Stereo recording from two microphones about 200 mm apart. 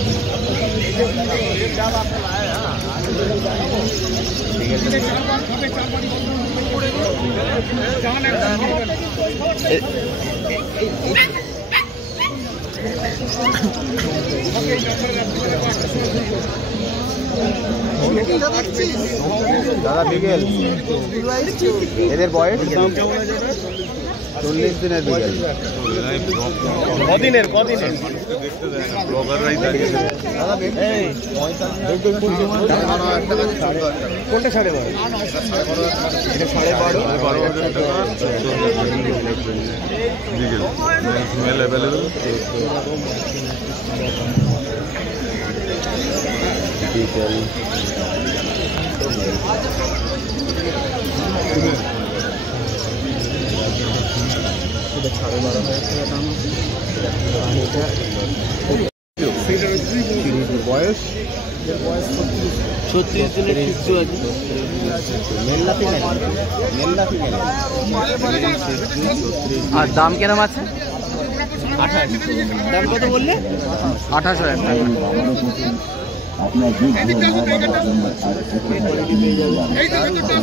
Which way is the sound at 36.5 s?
35° left (ahead or behind).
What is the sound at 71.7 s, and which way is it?
Speech, 50° right (ahead or behind).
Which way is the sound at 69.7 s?
10° left (ahead or behind).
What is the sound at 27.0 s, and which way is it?
Speech, 55° left (ahead or behind).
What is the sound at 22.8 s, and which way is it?
Speech, 50° left (ahead or behind).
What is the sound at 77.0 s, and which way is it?
Speech, 55° left (ahead or behind).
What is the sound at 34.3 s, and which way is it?
Speech, 40° left (ahead or behind).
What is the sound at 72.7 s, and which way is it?
Speech, 35° left (ahead or behind).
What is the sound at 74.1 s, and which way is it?
Speech, 15° left (ahead or behind).